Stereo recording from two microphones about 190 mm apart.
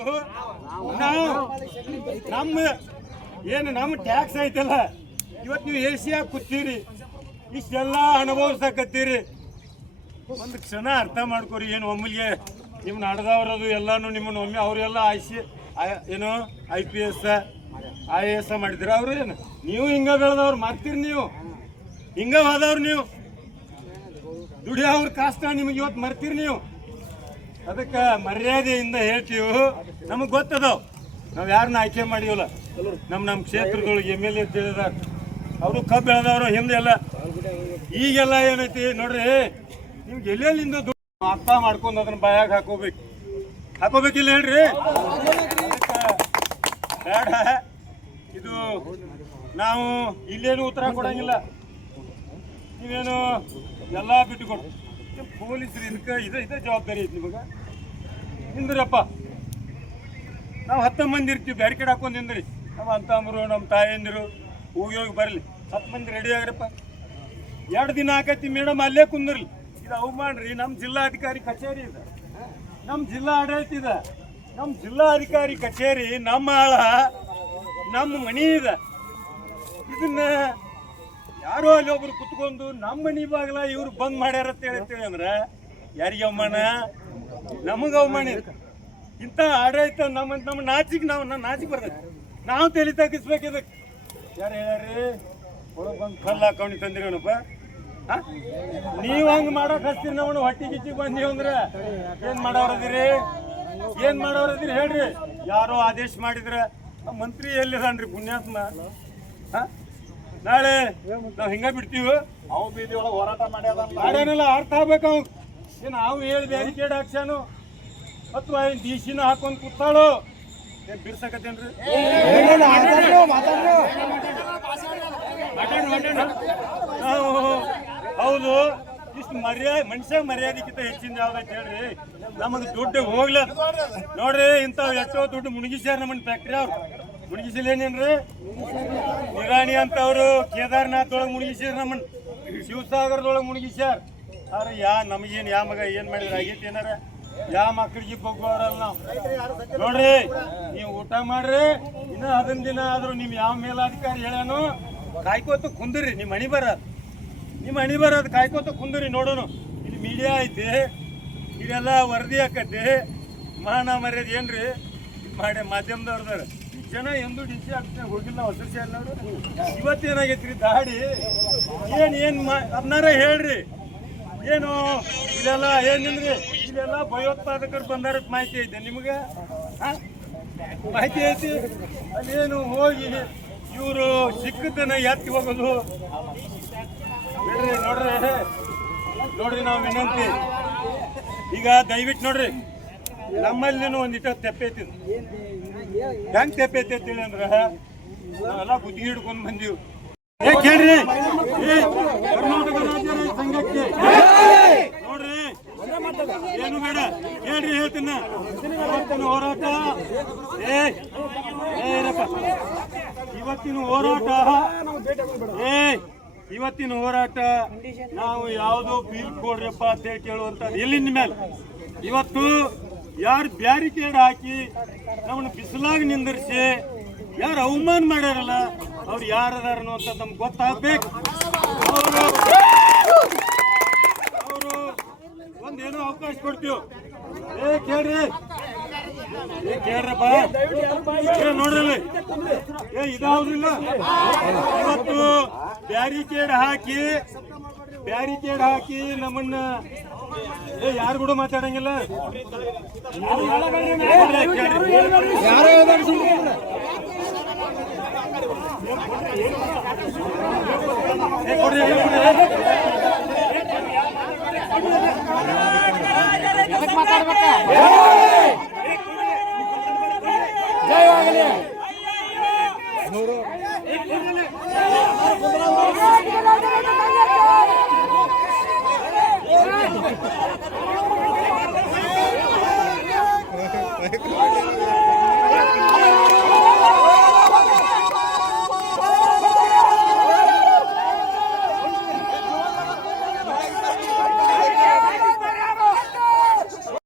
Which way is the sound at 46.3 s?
15° right (ahead or behind).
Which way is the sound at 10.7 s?
Centre (ahead or behind).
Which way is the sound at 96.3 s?
Centre (ahead or behind).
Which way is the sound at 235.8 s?
Centre (ahead or behind).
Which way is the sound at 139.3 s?
Centre (ahead or behind).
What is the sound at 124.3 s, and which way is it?
Chatter, 15° left (ahead or behind).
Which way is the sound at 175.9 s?
55° left (ahead or behind).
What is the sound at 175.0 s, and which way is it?
Speech, 55° left (ahead or behind).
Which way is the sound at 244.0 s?
15° left (ahead or behind).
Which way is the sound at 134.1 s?
Centre (ahead or behind).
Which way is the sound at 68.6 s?
5° right (ahead or behind).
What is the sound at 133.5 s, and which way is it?
A man's voice, 15° left (ahead or behind).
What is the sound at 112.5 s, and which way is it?
Speech, 15° left (ahead or behind).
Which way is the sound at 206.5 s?
Centre (ahead or behind).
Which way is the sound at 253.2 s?
30° left (ahead or behind).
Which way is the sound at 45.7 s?
15° right (ahead or behind).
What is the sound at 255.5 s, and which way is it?
A man's voice, 55° right (ahead or behind).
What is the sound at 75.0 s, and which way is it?
A man's voice, centre (ahead or behind).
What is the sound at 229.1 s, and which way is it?
A man's voice, centre (ahead or behind).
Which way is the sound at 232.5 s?
15° left (ahead or behind).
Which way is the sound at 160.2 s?
Centre (ahead or behind).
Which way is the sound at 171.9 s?
5° right (ahead or behind).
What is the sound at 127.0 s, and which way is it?
A man's voice, 5° right (ahead or behind).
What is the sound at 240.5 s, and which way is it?
Speech, 45° left (ahead or behind).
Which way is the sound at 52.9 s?
Centre (ahead or behind).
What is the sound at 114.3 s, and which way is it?
A man's voice, centre (ahead or behind).